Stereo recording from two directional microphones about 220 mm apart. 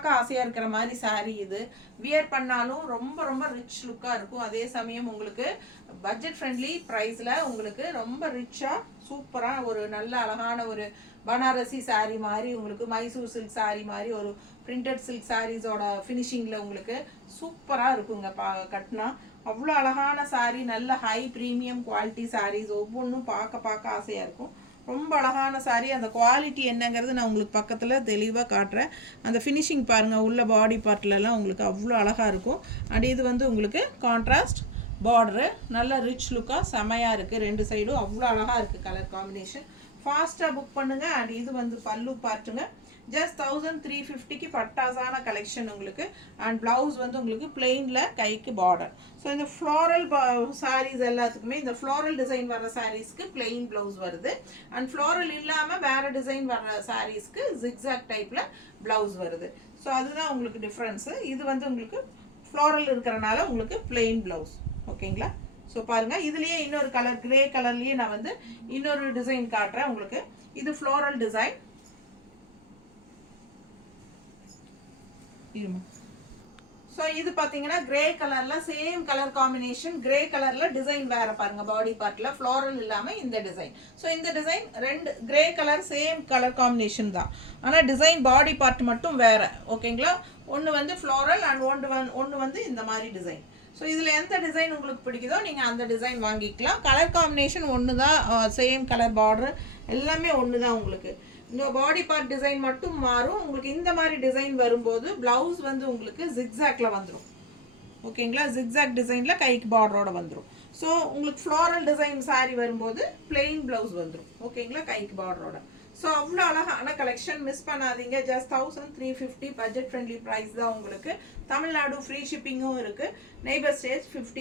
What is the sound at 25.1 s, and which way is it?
A woman's voice, 15° right (ahead or behind).